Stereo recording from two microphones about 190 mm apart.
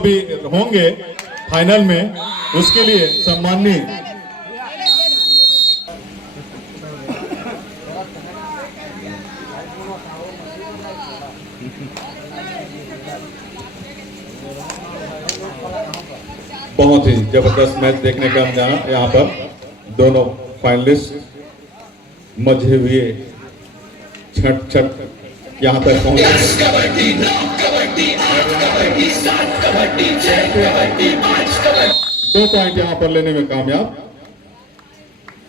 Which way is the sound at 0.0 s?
45° right (ahead or behind).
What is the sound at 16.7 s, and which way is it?
A man's voice, 60° right (ahead or behind).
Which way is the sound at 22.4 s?
60° right (ahead or behind).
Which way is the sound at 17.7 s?
55° right (ahead or behind).